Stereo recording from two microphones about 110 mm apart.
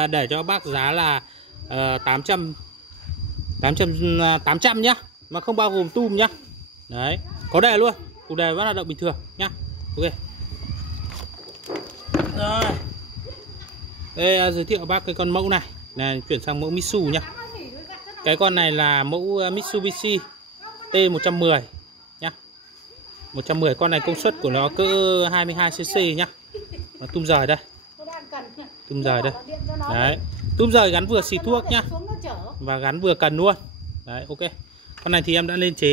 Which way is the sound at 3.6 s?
50° right (ahead or behind).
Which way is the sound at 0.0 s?
80° right.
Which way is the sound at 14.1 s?
50° right (ahead or behind).